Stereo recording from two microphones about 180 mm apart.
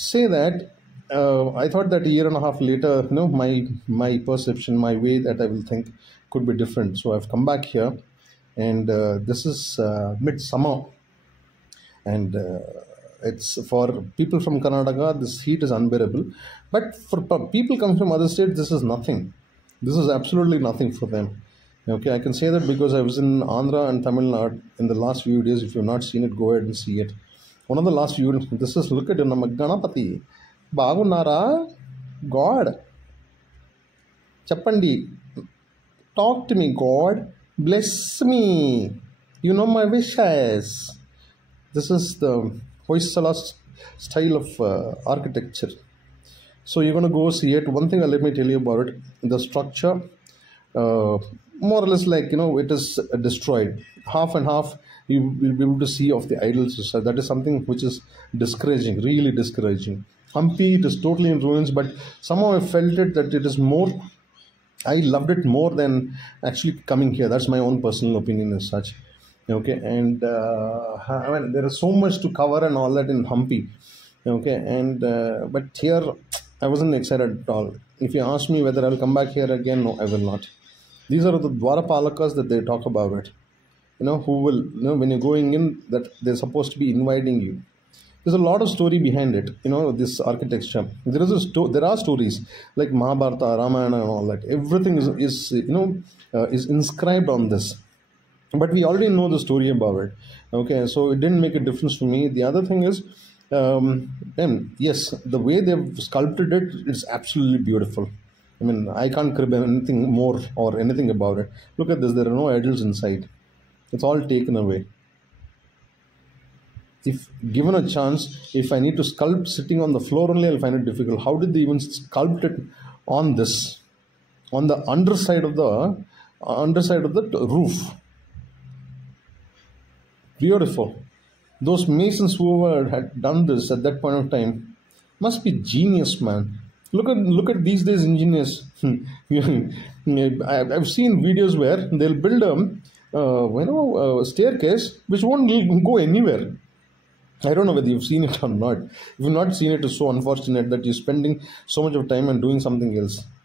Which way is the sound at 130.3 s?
25° right (ahead or behind).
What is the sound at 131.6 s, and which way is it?
Speech, 25° right (ahead or behind).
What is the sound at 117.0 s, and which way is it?
Speech, 25° right (ahead or behind).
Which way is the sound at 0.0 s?
25° right (ahead or behind).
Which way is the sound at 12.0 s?
25° right (ahead or behind).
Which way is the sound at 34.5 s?
25° right (ahead or behind).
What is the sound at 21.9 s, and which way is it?
A man's voice, 25° right (ahead or behind).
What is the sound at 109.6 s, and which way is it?
Speech, 20° right (ahead or behind).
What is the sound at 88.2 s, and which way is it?
Speech, 25° right (ahead or behind).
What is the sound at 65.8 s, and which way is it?
Speech, 20° right (ahead or behind).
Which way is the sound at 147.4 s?
30° right (ahead or behind).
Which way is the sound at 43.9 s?
25° right (ahead or behind).